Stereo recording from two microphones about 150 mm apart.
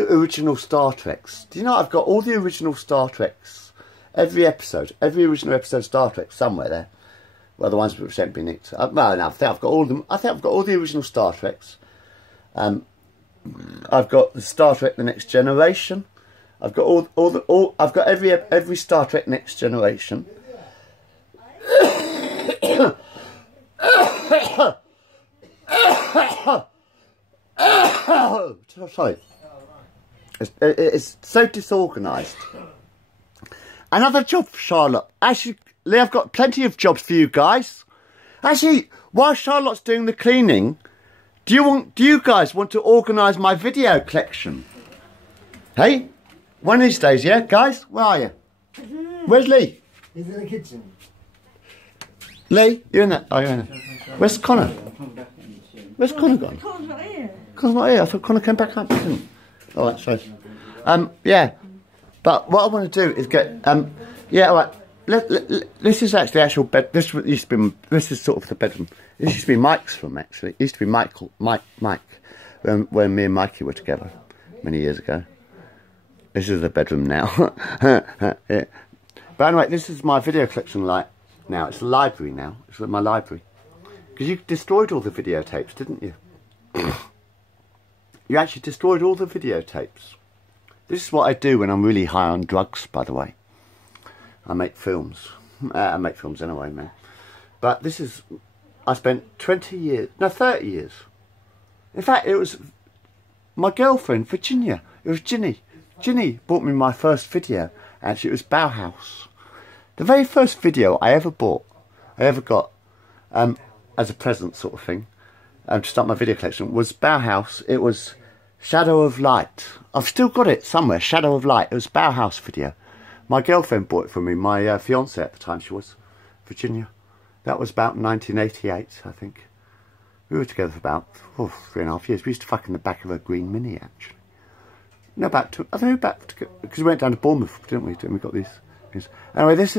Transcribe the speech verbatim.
Original Star Treks. Do you know I've got all the original Star Treks, every episode, every original episode of Star Trek somewhere there. Well, the ones which haven't been nicked. Uh, well, no, I think I've got all of them. I think I've got all the original Star Treks. Um, I've got the Star Trek: The Next Generation. I've got all, all the, all. I've got every every Star Trek Next Generation. Sorry, it's, it's so disorganised. Another job for Charlotte. Actually, Lee, I've got plenty of jobs for you guys. Actually, while Charlotte's doing the cleaning, do you want? Do you guys want to organise my video collection? Hey, one of these days, yeah, guys. Where are you? Where's Lee? He's in the kitchen. Lee, you're in that. Oh, you're in there. Where's Connor? Where's Connor gone? Connor's not here. Connor's not here. I thought Connor came back up. All right, so, um, yeah. But what I want to do is get, um, yeah, all right. Let, let, let, this is actually the actual bed. This used to be. This is sort of the bedroom. This used to be Mike's room. Actually, it used to be Michael, Mike, Mike, when when me and Mikey were together many years ago. This is the bedroom now. Yeah. But anyway, this is my video collection. Like now, it's a library now. It's my library because you destroyed all the videotapes, didn't you? You actually destroyed all the videotapes. This is what I do when I'm really high on drugs, by the way. I make films. Uh, I make films anyway, man. But this is... I spent twenty years... No, thirty years. In fact, it was my girlfriend, Virginia. It was Ginny. Ginny bought me my first video. Actually, it was Bauhaus. The very first video I ever bought, I ever got, um, as a present sort of thing, um, to start my video collection, was Bauhaus. It was Shadow of Light. I've still got it somewhere, Shadow of Light. It was a Bauhaus video. My girlfriend bought it for me, my uh, fiancée at the time she was, Virginia. That was about nineteen eighty-eight, I think. We were together for about oh, three and a half years. We used to fuck in the back of a green Mini, actually. No, about two, I think we were back, because we went down to Bournemouth, didn't we? And we got these things. Anyway, this is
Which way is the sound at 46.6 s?
10° left (ahead or behind).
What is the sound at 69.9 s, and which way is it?
Speech, 20° left (ahead or behind).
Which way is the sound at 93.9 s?
20° left (ahead or behind).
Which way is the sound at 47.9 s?
25° left (ahead or behind).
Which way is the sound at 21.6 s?
30° left (ahead or behind).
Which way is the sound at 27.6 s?
35° left (ahead or behind).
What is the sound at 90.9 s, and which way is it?
Speech, 10° left (ahead or behind).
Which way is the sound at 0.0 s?
25° left (ahead or behind).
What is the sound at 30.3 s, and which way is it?
Speech, 15° left (ahead or behind).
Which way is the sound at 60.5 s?
10° left (ahead or behind).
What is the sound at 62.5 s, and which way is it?
A woman's voice, 25° left (ahead or behind).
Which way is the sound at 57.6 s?
20° left (ahead or behind).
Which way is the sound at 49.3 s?
60° left (ahead or behind).